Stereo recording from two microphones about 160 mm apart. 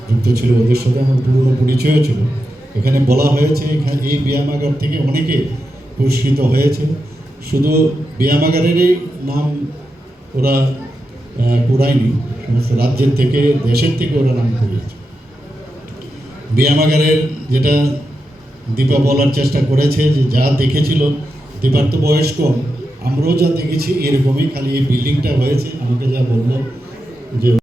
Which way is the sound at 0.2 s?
80° right.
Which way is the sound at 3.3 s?
70° right (ahead or behind).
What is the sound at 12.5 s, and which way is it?
A man's voice, 75° right (ahead or behind).